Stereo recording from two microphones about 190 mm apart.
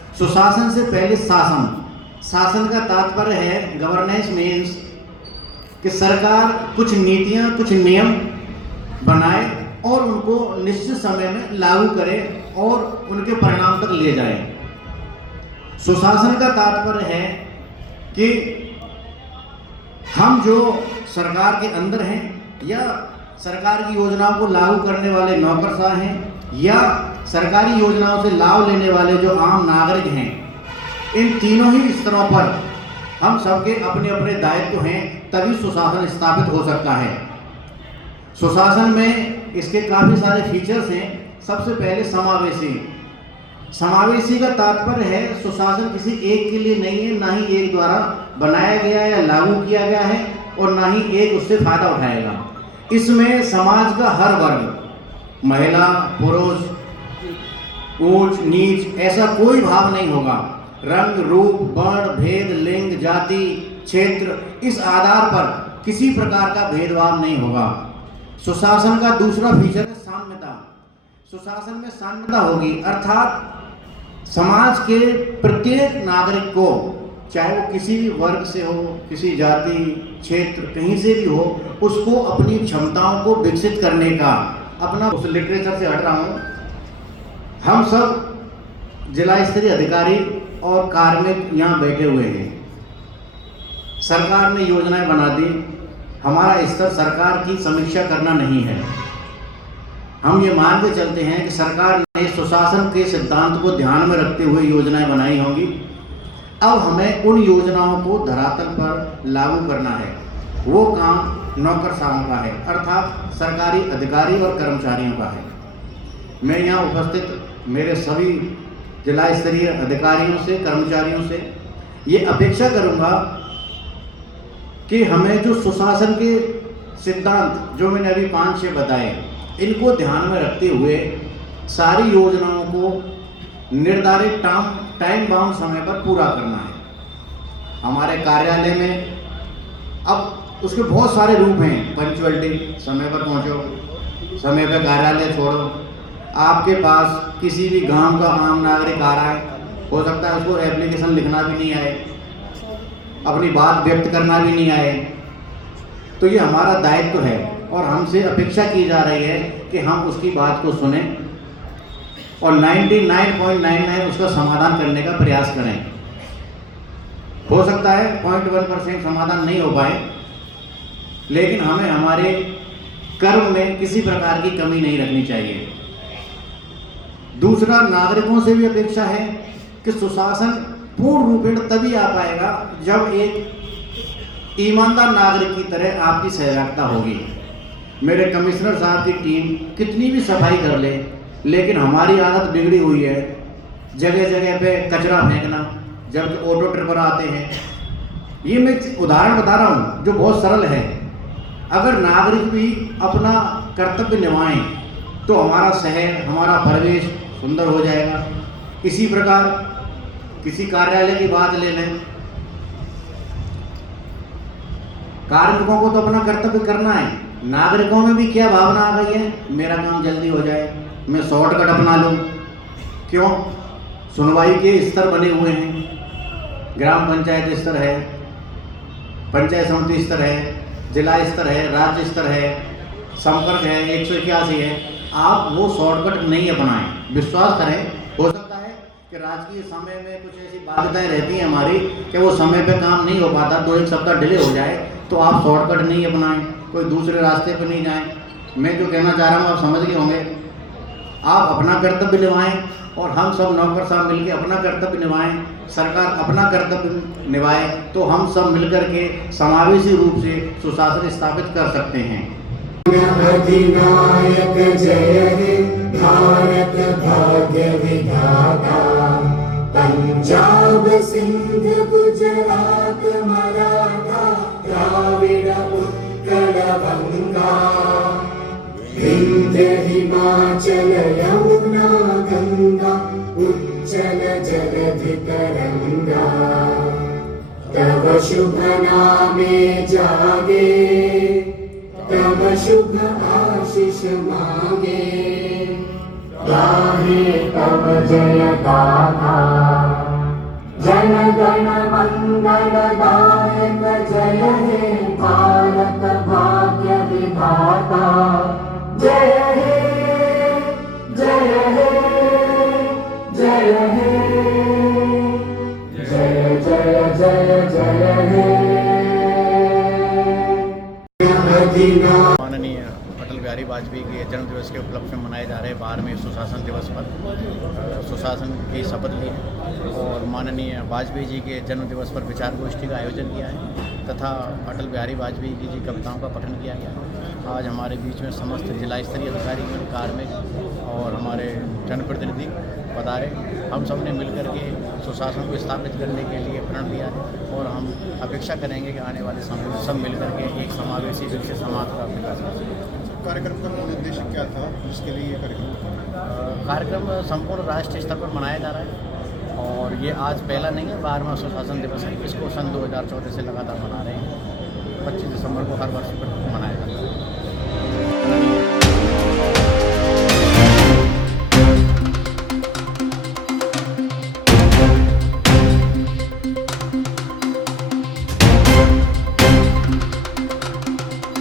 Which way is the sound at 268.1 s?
65° right (ahead or behind).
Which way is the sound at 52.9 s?
60° right (ahead or behind).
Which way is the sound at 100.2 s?
55° right (ahead or behind).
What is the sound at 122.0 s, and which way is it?
A man's voice, 55° right (ahead or behind).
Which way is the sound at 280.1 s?
70° right (ahead or behind).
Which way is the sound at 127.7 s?
55° right (ahead or behind).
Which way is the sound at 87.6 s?
60° right (ahead or behind).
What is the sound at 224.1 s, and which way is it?
A man's voice, 60° right (ahead or behind).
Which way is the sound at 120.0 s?
60° right (ahead or behind).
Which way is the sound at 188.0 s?
55° right (ahead or behind).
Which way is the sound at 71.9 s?
55° right (ahead or behind).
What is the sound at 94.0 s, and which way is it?
Speech, 55° right (ahead or behind).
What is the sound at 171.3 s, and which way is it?
A man's voice, 55° right (ahead or behind).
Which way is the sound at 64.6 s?
55° right (ahead or behind).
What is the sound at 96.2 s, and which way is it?
A man's voice, 55° right (ahead or behind).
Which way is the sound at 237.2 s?
60° right (ahead or behind).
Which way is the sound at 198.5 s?
55° right (ahead or behind).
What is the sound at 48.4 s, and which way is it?
A man's voice, 55° right (ahead or behind).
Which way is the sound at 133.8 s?
60° right (ahead or behind).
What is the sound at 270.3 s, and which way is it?
Music, 55° right (ahead or behind).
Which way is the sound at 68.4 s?
55° right (ahead or behind).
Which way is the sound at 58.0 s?
55° right (ahead or behind).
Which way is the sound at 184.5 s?
55° right (ahead or behind).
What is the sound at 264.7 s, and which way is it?
Chant, 70° right (ahead or behind).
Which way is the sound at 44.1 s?
55° right (ahead or behind).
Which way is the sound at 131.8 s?
60° right (ahead or behind).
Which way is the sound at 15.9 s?
55° right (ahead or behind).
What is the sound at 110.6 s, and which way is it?
A man's voice, 60° right (ahead or behind).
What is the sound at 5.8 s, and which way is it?
Speech, 55° right (ahead or behind).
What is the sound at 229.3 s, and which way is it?
A man's voice, 55° right (ahead or behind).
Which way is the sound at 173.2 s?
55° right (ahead or behind).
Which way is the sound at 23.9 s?
55° right (ahead or behind).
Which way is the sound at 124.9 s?
55° right (ahead or behind).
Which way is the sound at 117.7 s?
55° right (ahead or behind).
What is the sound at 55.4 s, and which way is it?
A man's voice, 60° right (ahead or behind).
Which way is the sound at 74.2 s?
55° right (ahead or behind).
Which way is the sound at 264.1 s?
65° right (ahead or behind).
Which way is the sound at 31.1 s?
55° right (ahead or behind).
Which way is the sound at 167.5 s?
60° right (ahead or behind).